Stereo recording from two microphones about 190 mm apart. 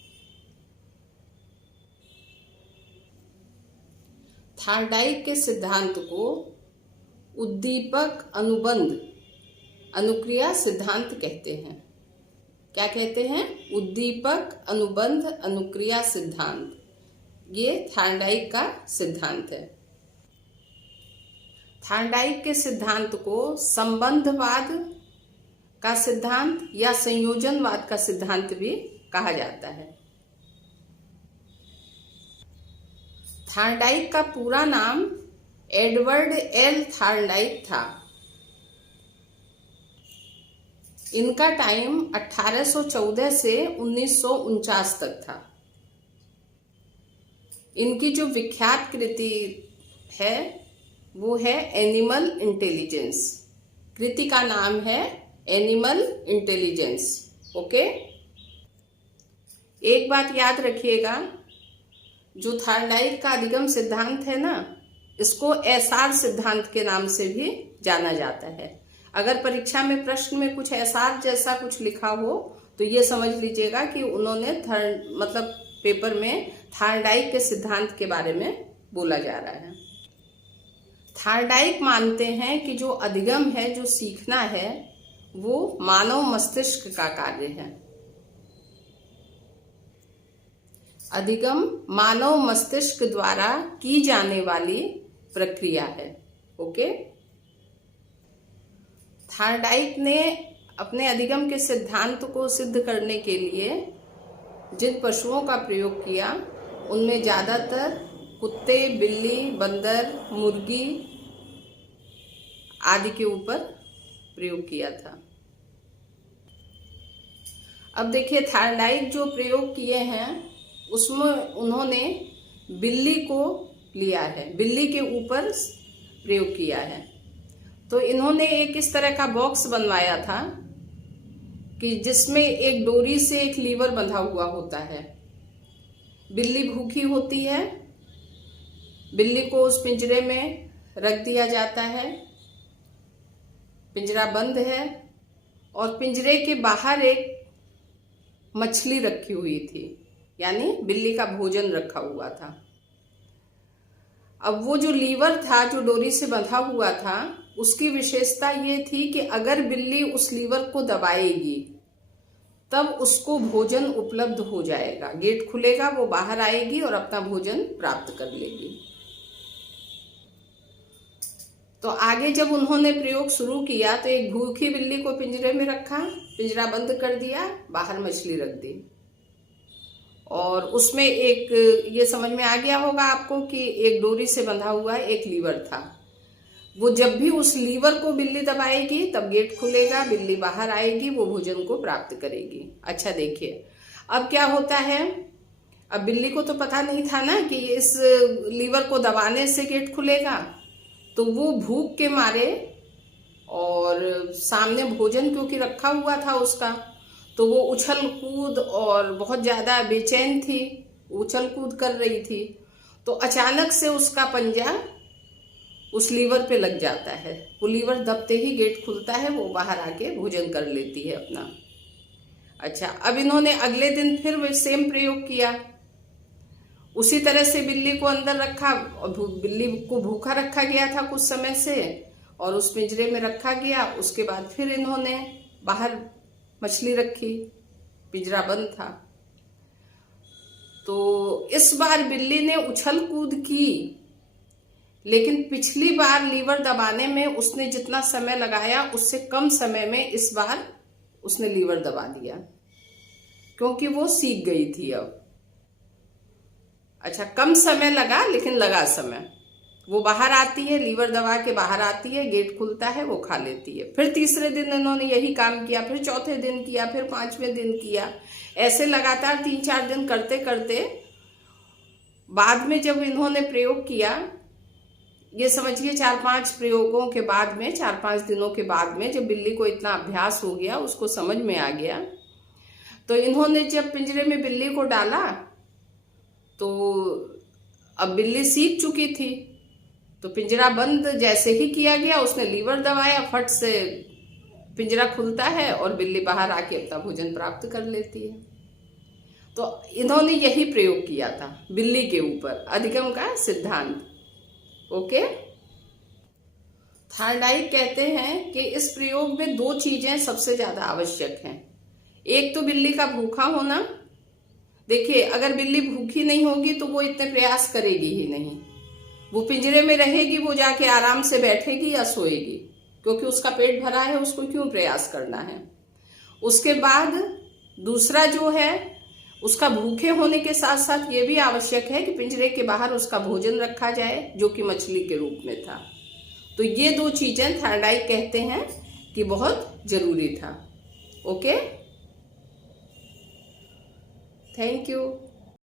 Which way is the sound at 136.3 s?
15° right (ahead or behind).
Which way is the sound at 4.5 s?
25° right (ahead or behind).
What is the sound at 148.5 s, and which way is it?
A woman's voice, 15° right (ahead or behind).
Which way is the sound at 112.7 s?
15° right (ahead or behind).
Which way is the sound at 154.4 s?
15° right (ahead or behind).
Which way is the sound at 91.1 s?
20° right (ahead or behind).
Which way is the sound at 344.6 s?
15° right (ahead or behind).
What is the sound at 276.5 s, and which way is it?
A woman's voice, 15° right (ahead or behind).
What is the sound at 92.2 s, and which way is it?
A woman's voice, 15° right (ahead or behind).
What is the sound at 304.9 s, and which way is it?
A woman's voice, 15° right (ahead or behind).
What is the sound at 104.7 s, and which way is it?
A woman's voice, 15° right (ahead or behind).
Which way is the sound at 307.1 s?
20° right (ahead or behind).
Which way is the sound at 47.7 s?
20° right (ahead or behind).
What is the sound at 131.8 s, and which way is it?
A woman's voice, 15° right (ahead or behind).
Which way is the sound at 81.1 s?
15° right (ahead or behind).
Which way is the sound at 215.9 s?
10° right (ahead or behind).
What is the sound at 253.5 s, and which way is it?
A woman's voice, 15° right (ahead or behind).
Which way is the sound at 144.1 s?
15° right (ahead or behind).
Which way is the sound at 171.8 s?
15° right (ahead or behind).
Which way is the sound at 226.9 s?
15° right (ahead or behind).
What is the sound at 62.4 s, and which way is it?
A woman's voice, 20° right (ahead or behind).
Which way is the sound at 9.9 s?
20° right (ahead or behind).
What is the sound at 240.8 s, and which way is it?
A woman's voice, 15° right (ahead or behind).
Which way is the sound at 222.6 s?
10° right (ahead or behind).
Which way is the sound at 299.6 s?
15° right (ahead or behind).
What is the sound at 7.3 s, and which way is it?
A woman's voice, 20° right (ahead or behind).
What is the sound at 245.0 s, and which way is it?
A woman's voice, 15° right (ahead or behind).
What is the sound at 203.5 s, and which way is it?
A man's voice, 15° right (ahead or behind).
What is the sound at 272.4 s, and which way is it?
A woman's voice, 10° right (ahead or behind).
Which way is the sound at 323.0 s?
20° right (ahead or behind).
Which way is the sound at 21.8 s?
15° right (ahead or behind).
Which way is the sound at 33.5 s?
15° right (ahead or behind).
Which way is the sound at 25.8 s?
15° right (ahead or behind).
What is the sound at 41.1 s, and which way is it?
A woman's voice, 20° right (ahead or behind).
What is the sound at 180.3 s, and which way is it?
A man's voice, 10° right (ahead or behind).